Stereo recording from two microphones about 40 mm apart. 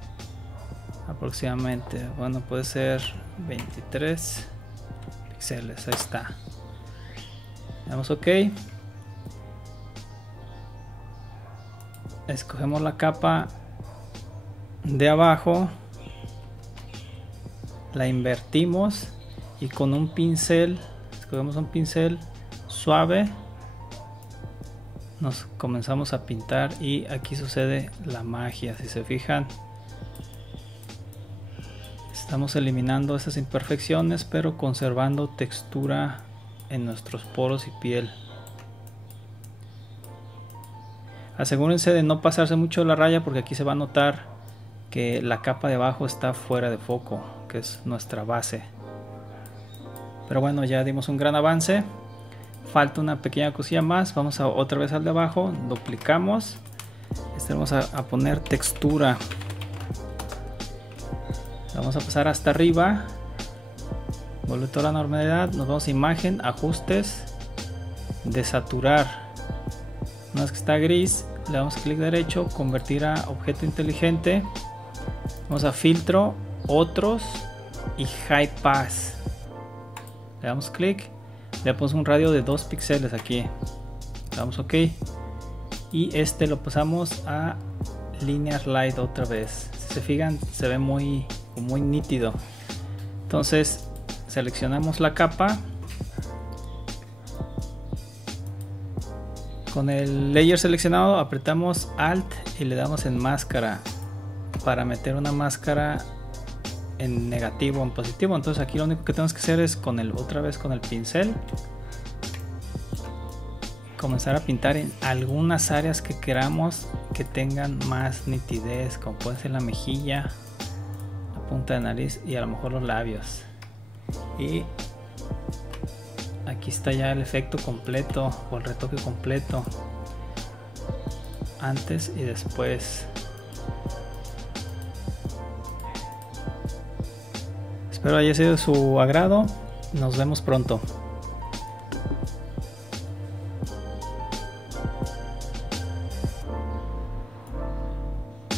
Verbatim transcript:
aproximadamente. Bueno, puede ser veintitrés píxeles. Ahí está. Damos OK. Escogemos la capa de abajo, la invertimos y con un pincel, escogemos un pincel suave, nos comenzamos a pintar y aquí sucede la magia. Si se fijan, estamos eliminando esas imperfecciones pero conservando textura en nuestros poros y piel. Asegúrense de no pasarse mucho la raya porque aquí se va a notar que la capa de abajo está fuera de foco, que es nuestra base. Pero bueno, ya dimos un gran avance. Falta una pequeña cosilla más. Vamos a otra vez al de abajo, duplicamos. Este vamos a, a poner textura. Vamos a pasar hasta arriba. Vuelve toda la normalidad. Nos vamos a imagen, ajustes, desaturar. Una vez que está gris, le damos clic derecho, convertir a objeto inteligente. Vamos a filtro, otros y high pass. Le damos clic, le ponemos un radio de dos píxeles aquí. Le damos OK. Y este lo pasamos a linear light otra vez. Si se fijan, se ve muy, muy nítido. Entonces seleccionamos la capa. Con el layer seleccionado apretamos Alt y le damos en máscara para meter una máscara en negativo o en positivo. Entonces aquí lo único que tenemos que hacer es con el otra vez con el pincel comenzar a pintar en algunas áreas que queramos que tengan más nitidez, como puede ser la mejilla, la punta de nariz y a lo mejor los labios. Y aquí está ya el efecto completo o el retoque completo, antes y después. Espero haya sido de su agrado. Nos vemos pronto.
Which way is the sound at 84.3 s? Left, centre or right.
Centre.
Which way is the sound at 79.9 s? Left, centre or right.
Centre.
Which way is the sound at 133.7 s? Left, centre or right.
Centre.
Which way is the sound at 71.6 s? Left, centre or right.
Centre.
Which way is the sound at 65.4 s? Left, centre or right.
Centre.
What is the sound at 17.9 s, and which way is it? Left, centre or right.
Speech, centre.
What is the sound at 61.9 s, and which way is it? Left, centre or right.
Speech, centre.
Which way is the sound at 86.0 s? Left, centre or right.
Centre.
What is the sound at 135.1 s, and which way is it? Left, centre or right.
Music, centre.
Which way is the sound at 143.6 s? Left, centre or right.
Centre.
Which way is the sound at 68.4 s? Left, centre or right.
Centre.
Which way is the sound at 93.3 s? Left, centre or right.
Centre.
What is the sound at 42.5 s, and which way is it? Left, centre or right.
Speech, centre.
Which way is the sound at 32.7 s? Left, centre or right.
Centre.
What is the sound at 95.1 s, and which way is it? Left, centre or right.
Music, centre.